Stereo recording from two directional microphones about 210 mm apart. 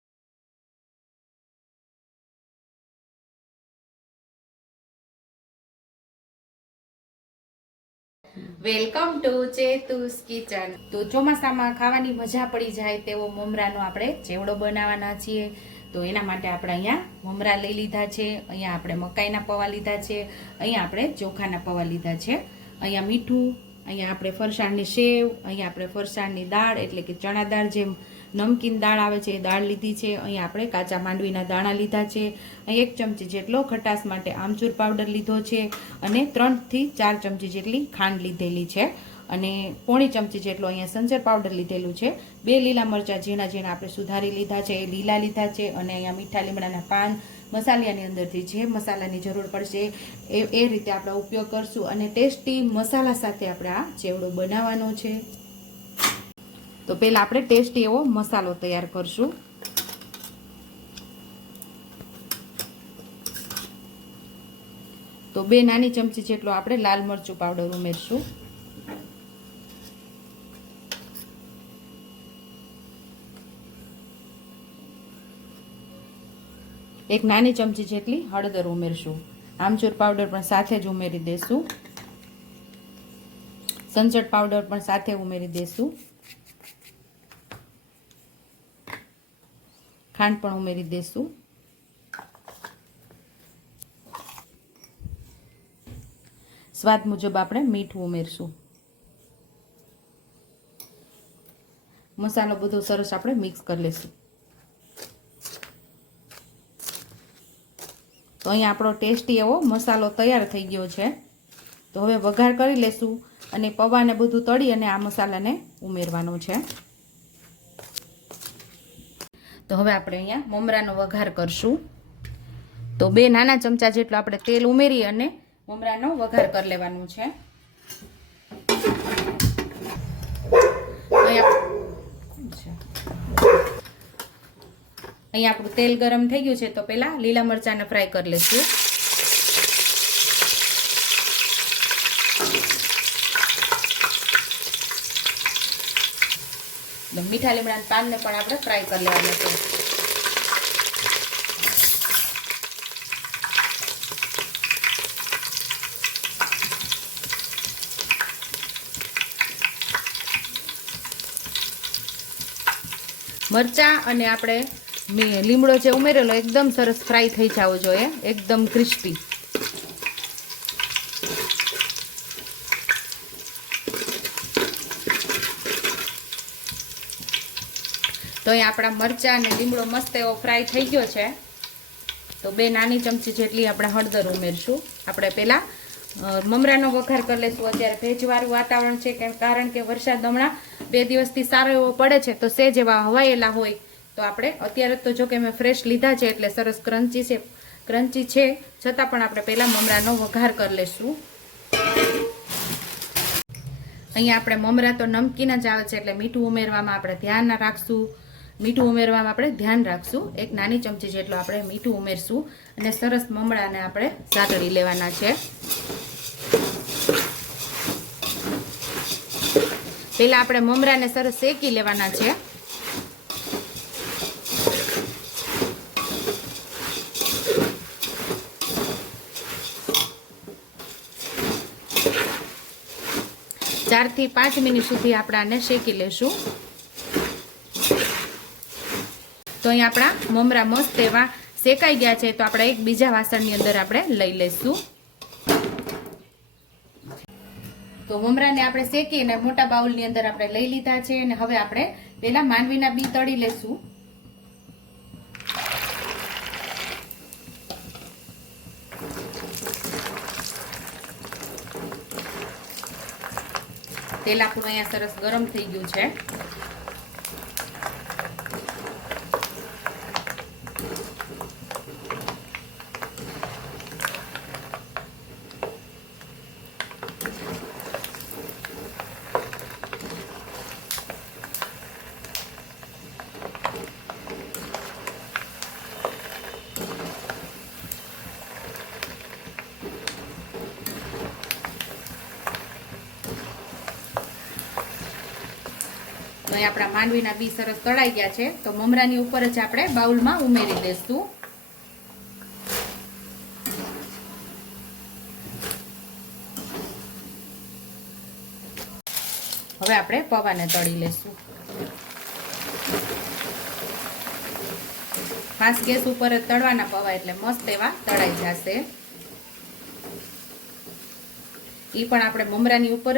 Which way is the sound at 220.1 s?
50° left (ahead or behind).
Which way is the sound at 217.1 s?
10° right (ahead or behind).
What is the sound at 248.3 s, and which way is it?
A woman's voice, 45° left (ahead or behind).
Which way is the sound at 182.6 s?
50° left (ahead or behind).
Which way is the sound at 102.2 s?
35° left (ahead or behind).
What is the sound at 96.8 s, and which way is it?
A woman's voice, 25° left (ahead or behind).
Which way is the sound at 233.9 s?
55° left (ahead or behind).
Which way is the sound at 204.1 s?
55° left (ahead or behind).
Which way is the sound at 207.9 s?
50° left (ahead or behind).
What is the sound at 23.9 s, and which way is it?
A woman's voice, 40° left (ahead or behind).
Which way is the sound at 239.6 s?
50° left (ahead or behind).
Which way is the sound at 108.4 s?
30° left (ahead or behind).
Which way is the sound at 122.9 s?
50° left (ahead or behind).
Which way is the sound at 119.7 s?
55° left (ahead or behind).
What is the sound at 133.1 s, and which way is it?
Dog, 15° left (ahead or behind).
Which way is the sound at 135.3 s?
45° left (ahead or behind).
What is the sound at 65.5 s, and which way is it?
A woman's voice, 40° left (ahead or behind).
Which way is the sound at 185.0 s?
55° left (ahead or behind).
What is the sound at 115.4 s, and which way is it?
Speech, 35° left (ahead or behind).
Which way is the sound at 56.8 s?
30° left (ahead or behind).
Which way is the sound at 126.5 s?
55° left (ahead or behind).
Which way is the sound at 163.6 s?
50° left (ahead or behind).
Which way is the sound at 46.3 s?
40° left (ahead or behind).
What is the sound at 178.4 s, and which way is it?
Frying, 50° left (ahead or behind).